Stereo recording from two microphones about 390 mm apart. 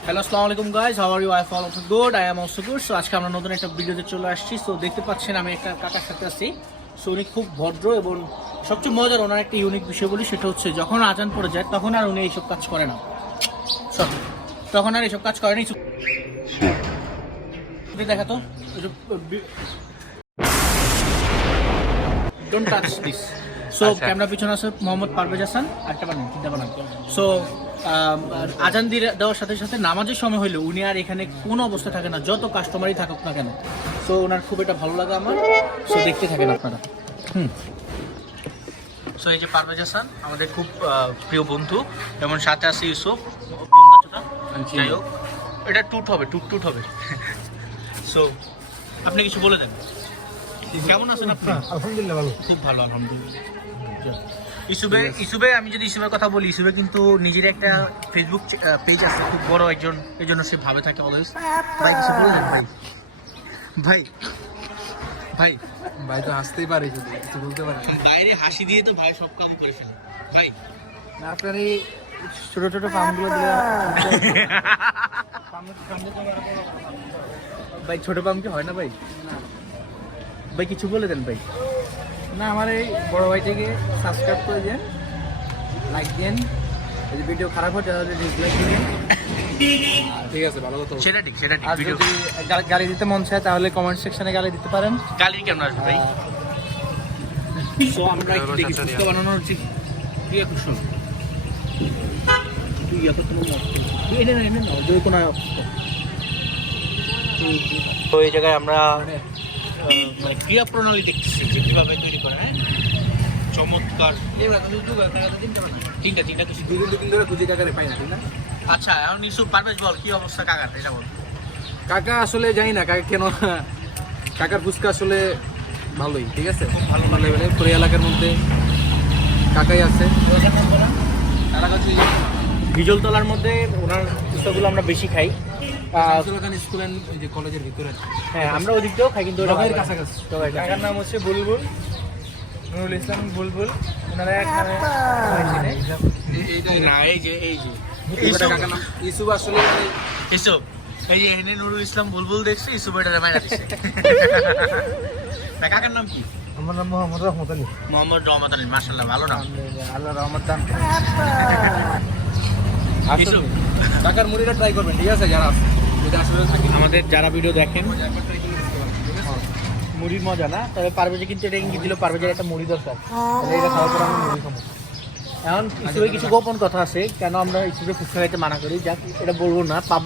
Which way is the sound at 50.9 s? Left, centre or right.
Left.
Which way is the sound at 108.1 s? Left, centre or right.
Centre.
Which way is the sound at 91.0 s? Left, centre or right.
Centre.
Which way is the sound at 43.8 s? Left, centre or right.
Centre.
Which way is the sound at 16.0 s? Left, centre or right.
Right.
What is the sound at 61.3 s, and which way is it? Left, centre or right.
A man's voice, centre.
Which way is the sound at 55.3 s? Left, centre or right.
Centre.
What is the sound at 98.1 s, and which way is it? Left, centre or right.
A man's voice, centre.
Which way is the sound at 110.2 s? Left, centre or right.
Centre.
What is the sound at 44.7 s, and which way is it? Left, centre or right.
Speech, centre.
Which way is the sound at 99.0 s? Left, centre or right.
Left.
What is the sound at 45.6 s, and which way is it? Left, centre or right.
Speech, centre.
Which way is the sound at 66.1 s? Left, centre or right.
Centre.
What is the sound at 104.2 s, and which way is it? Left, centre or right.
Speech, left.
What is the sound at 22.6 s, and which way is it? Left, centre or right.
Speech, centre.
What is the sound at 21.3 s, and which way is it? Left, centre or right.
Artillery fire, centre.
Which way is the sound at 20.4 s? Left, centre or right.
Centre.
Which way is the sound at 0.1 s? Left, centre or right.
Centre.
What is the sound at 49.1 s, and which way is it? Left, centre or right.
Speech, centre.